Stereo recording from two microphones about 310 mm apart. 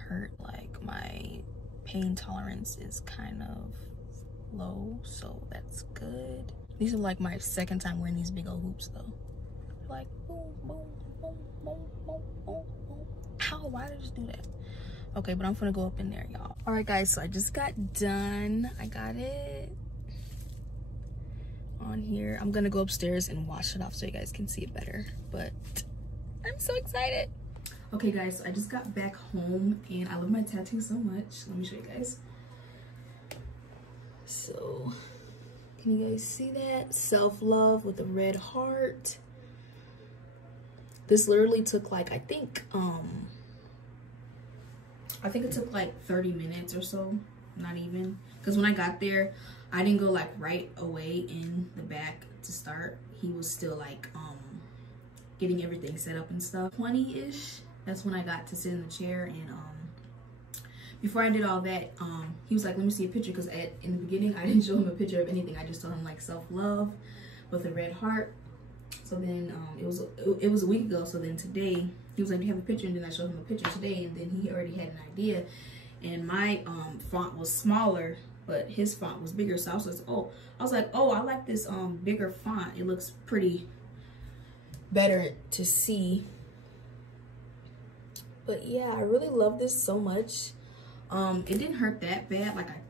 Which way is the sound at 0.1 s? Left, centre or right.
Centre.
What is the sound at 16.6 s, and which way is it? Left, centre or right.
Speech, centre.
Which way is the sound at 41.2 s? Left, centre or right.
Left.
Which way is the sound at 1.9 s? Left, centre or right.
Centre.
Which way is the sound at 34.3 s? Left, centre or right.
Centre.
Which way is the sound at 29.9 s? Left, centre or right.
Centre.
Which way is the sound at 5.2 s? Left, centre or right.
Centre.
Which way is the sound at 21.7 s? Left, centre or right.
Centre.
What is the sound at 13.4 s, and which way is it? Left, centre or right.
A woman's voice, centre.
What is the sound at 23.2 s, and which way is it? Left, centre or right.
Speech, centre.